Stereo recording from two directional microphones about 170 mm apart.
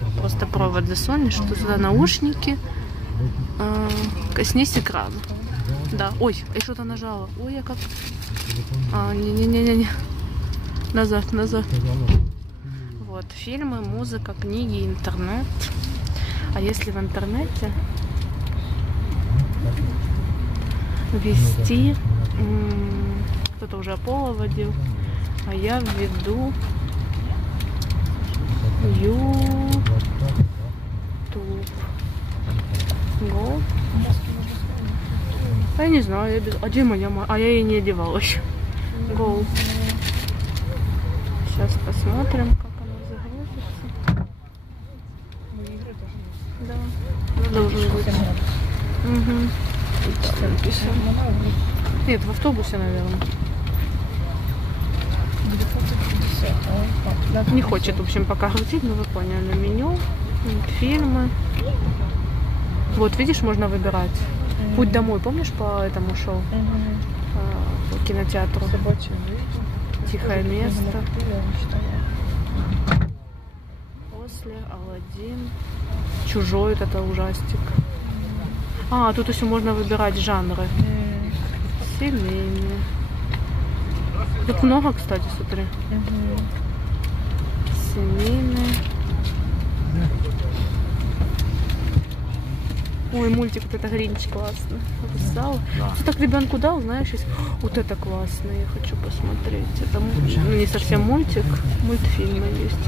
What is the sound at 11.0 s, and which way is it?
Speech, 20° right (ahead or behind).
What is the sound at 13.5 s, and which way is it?
Speech, 5° right (ahead or behind).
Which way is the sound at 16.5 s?
10° right (ahead or behind).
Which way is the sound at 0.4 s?
15° right (ahead or behind).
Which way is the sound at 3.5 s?
20° right (ahead or behind).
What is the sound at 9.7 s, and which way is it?
Speech, 20° right (ahead or behind).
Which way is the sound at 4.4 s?
20° right (ahead or behind).